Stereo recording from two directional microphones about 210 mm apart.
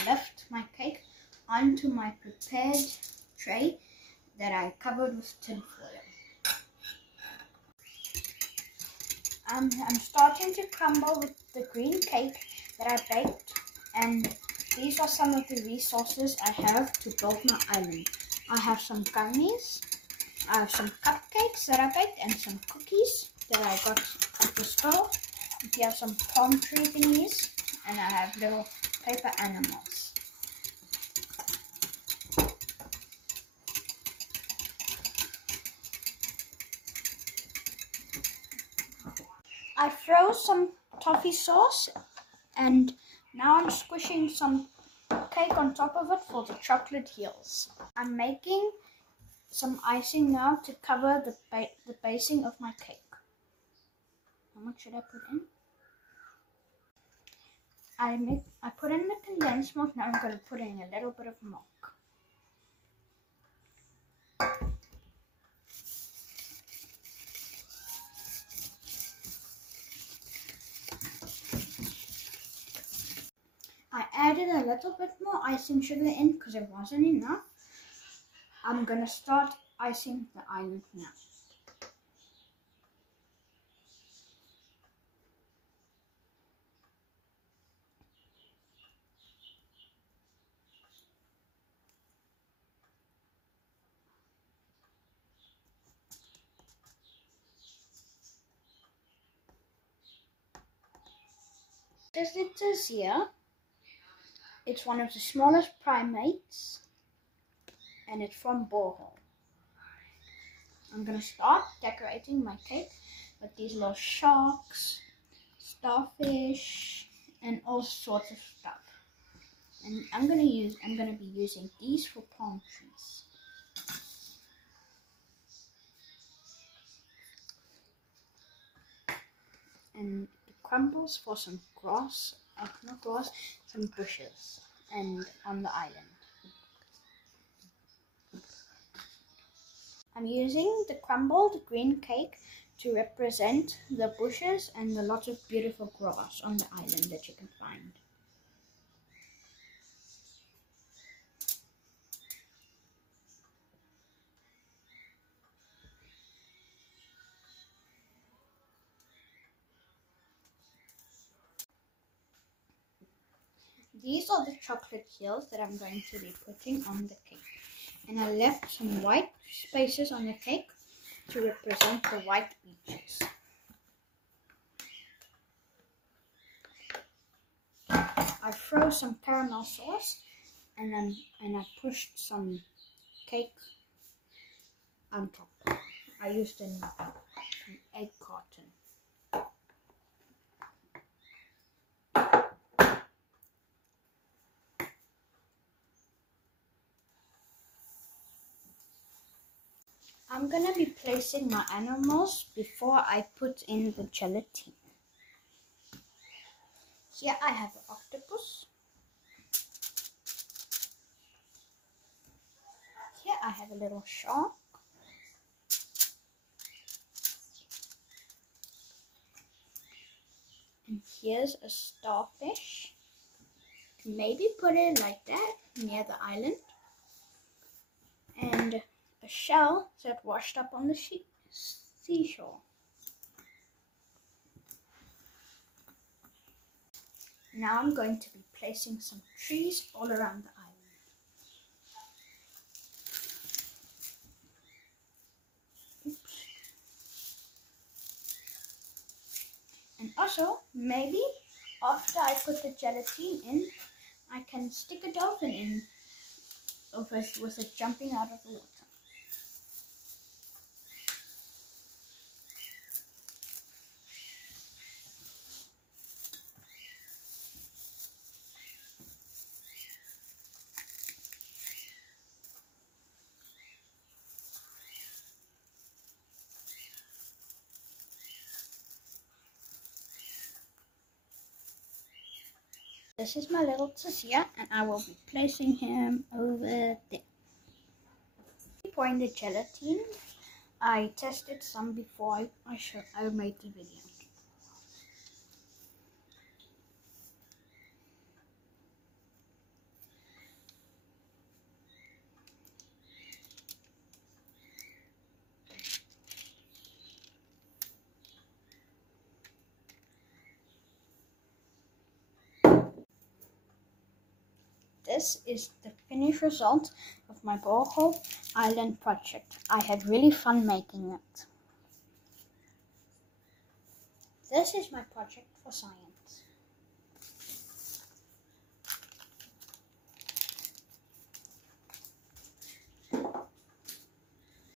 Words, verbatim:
left my cake onto my prepared tray that I covered with tin foil. Um, I'm starting to crumble with the green cake that I baked, and these are some of the resources I have to build my island. I have some gummies, I have some cupcakes that I baked, and some cookies that I got at the store. Here are some palm tree thingies, and I have little paper animals. I froze some toffee sauce, and now I'm squishing some cake on top of it for the chocolate heels. I'm making some icing now to cover the, ba the basing of my cake. How much should I put in? I, make, I put in the condensed milk, now I'm going to put in a little bit of milk. I added a little bit more icing sugar in because it wasn't enough. I'm going to start icing the island now. This it is here. It's one of the smallest primates, and it's from Borehole. I'm going to start decorating my cake with these little sharks, starfish, and all sorts of stuff. And I'm going to use, I'm going to be using these for palm trees. And the crumbles for some grass. Uh, not grass, some bushes, and on the island. I'm using the crumbled green cake to represent the bushes and the lots of beautiful grass on the island that you can find. These are the chocolate heels that I'm going to be putting on the cake. And I left some white spaces on the cake to represent the white beaches. I throw some caramel sauce, and then and I pushed some cake on top. I used an, an egg carton. I'm gonna be placing my animals before I put in the gelatine. Here I have an octopus. Here I have a little shark. And here's a starfish. Maybe put it like that near the island. And a shell that washed up on the seashore. Now I'm going to be placing some trees all around the island. Oops. And also, maybe after I put the gelatine in, I can stick a dolphin in over with it jumping out of the water. This is my little Tsia, and I will be placing him over there. Pouring the gelatine, I tested some before I, I, show, I made the video. This is the finished result of my Borgel Island project. I had really fun making it. This is my project for science.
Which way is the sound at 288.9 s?
10° left (ahead or behind).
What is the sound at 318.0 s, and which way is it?
Speech, 10° left (ahead or behind).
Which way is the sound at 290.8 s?
10° left (ahead or behind).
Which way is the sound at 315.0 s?
15° left (ahead or behind).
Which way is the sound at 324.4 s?
25° left (ahead or behind).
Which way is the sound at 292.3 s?
30° left (ahead or behind).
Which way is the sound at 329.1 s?
20° right (ahead or behind).